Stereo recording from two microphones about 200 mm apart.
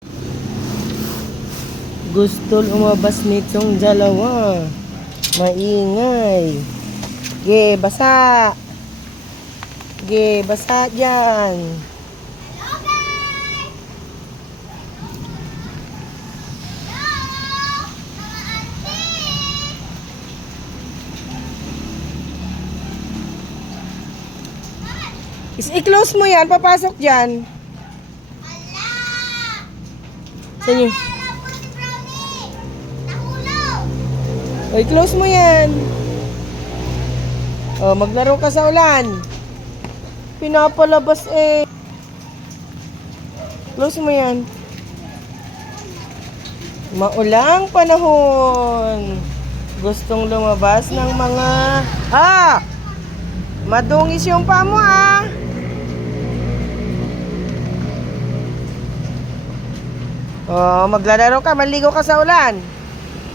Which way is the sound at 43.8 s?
20° left (ahead or behind).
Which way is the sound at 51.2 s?
15° left (ahead or behind).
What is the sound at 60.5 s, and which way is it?
Speech, centre (ahead or behind).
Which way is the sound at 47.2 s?
30° left (ahead or behind).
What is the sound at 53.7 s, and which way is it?
Speech, 5° right (ahead or behind).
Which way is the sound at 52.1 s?
15° right (ahead or behind).